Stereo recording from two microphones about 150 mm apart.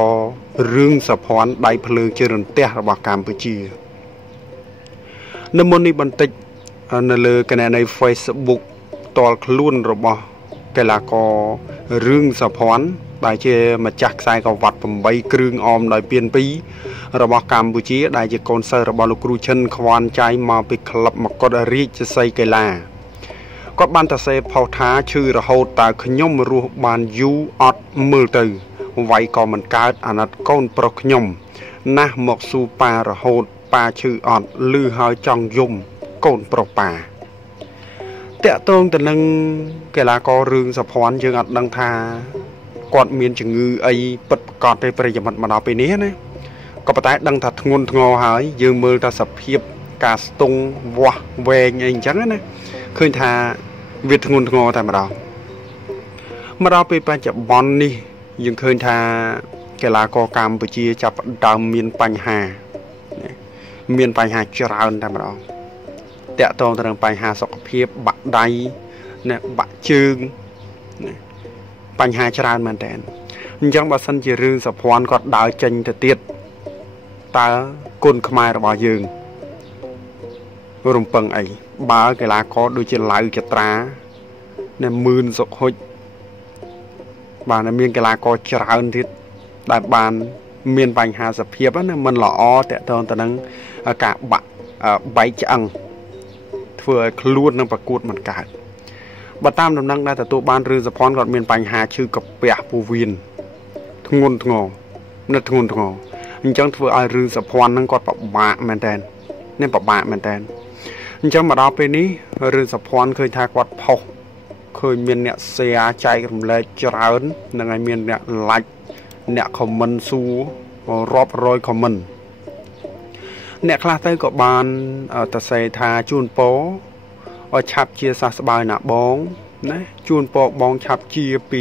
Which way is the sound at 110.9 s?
10° left (ahead or behind).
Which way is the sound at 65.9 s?
5° left (ahead or behind).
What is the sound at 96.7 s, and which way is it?
A man's voice, 10° left (ahead or behind).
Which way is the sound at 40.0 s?
5° left (ahead or behind).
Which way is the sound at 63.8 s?
Centre (ahead or behind).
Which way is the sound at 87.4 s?
10° left (ahead or behind).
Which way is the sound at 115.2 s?
20° left (ahead or behind).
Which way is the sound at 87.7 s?
10° left (ahead or behind).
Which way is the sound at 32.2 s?
5° left (ahead or behind).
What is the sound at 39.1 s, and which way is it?
Speech, 20° left (ahead or behind).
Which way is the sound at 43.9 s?
5° left (ahead or behind).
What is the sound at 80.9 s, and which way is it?
Speech, 15° left (ahead or behind).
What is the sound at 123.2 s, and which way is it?
Speech, 10° left (ahead or behind).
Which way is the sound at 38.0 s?
10° left (ahead or behind).